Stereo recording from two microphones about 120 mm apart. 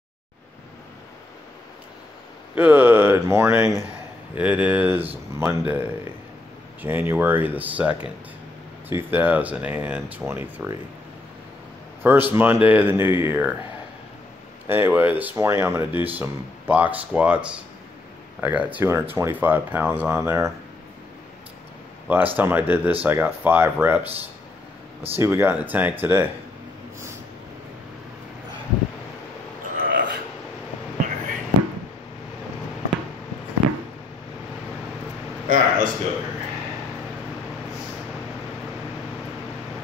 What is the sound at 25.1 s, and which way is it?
Speech, 20° right (ahead or behind).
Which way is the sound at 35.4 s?
90° right.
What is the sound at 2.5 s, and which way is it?
Speech, 15° right (ahead or behind).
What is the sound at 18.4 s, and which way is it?
Speech, 10° right (ahead or behind).